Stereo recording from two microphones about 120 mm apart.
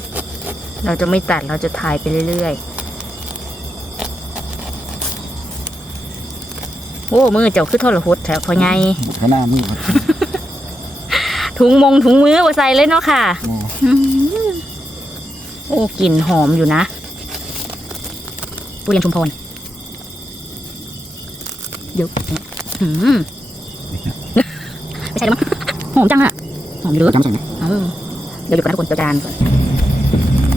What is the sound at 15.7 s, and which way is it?
Speech, 5° right (ahead or behind).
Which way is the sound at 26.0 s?
15° right (ahead or behind).